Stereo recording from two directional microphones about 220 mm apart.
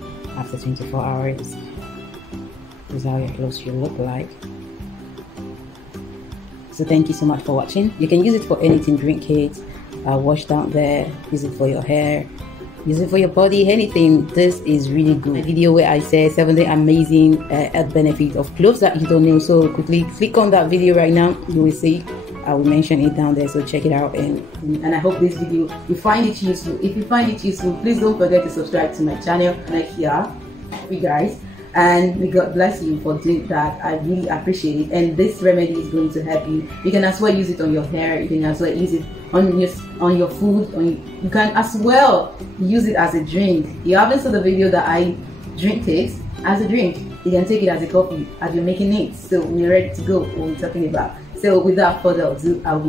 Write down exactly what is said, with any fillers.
after twenty-four hours. This is how your clothes should look like. So thank you so much for watching. You can use it for anything. Drink it, uh, wash down there, use it for your hair, use it for your body, anything. This is really good. A video where I say seventeen amazing uh, health benefits of clothes that you don't know. So quickly click on that video right now. You will see. I will mention it down there, so check it out. And and I hope this video, you find it useful. If you find it useful, please don't forget to subscribe to my channel. Like here, you guys, and may God bless you for doing that. I really appreciate it. And this remedy is going to help you. You can as well use it on your hair. You can as well use it on your on your food. On, you can as well use it as a drink. You haven't seen the video that I drink it as a drink. You can take it as a coffee as you're making it. So we're ready to go. What we're talking about. So without further ado, I will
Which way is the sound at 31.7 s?
15° left (ahead or behind).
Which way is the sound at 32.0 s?
Centre (ahead or behind).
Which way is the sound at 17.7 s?
30° left (ahead or behind).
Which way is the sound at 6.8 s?
30° left (ahead or behind).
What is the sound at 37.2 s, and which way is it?
A woman's voice, centre (ahead or behind).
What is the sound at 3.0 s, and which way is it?
Speech, 30° left (ahead or behind).